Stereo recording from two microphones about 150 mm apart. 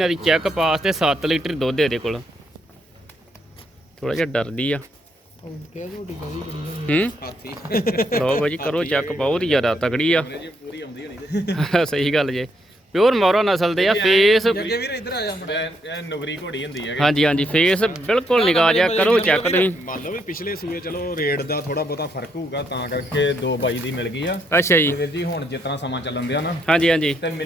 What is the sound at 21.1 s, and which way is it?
Speech, 85° left.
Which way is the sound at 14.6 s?
90° left.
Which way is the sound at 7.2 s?
90° left.